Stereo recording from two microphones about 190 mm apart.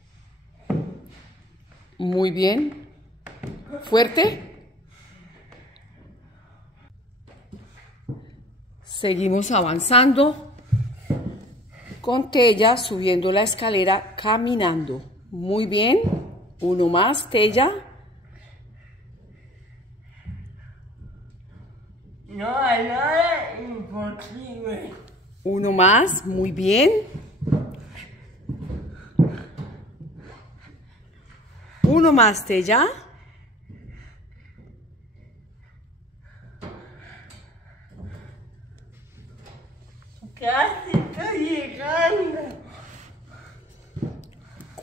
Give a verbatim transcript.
Muy bien. Fuerte. Seguimos avanzando con Tella, subiendo la escalera, caminando. Muy bien. Uno más, Tella. No hay nada imposible. Uno más, muy bien. Uno más, Tella. Casi estoy llegando.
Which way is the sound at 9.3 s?
40° left (ahead or behind).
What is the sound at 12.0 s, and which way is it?
A woman's voice, 25° left (ahead or behind).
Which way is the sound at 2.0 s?
20° left (ahead or behind).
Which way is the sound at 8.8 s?
25° left (ahead or behind).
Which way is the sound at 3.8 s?
20° left (ahead or behind).